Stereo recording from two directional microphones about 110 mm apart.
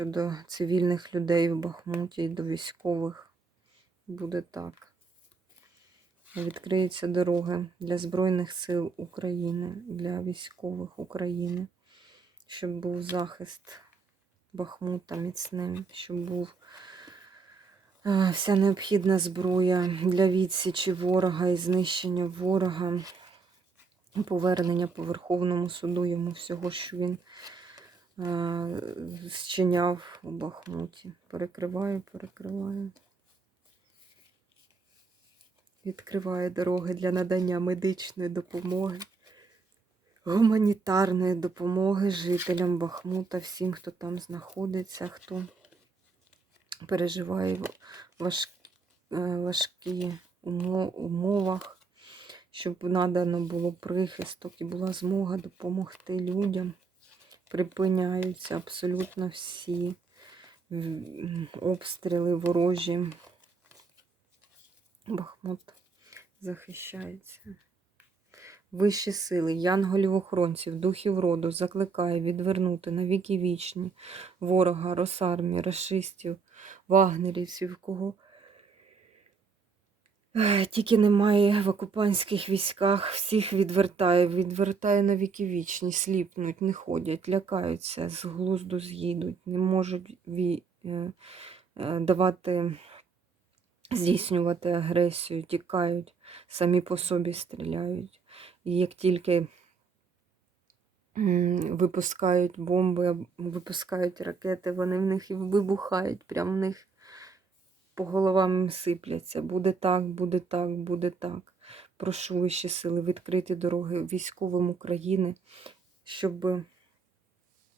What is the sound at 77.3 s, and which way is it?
Speech, 35° right (ahead or behind).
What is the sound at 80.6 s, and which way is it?
Speech, 55° right (ahead or behind).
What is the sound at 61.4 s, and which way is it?
Speech, 50° right (ahead or behind).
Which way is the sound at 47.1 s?
35° right (ahead or behind).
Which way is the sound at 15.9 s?
50° right (ahead or behind).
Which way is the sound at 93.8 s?
65° right (ahead or behind).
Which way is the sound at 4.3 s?
35° right (ahead or behind).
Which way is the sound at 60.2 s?
40° right (ahead or behind).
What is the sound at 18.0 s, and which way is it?
Speech, 45° right (ahead or behind).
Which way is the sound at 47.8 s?
35° right (ahead or behind).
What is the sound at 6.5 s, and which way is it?
Speech, 45° right (ahead or behind).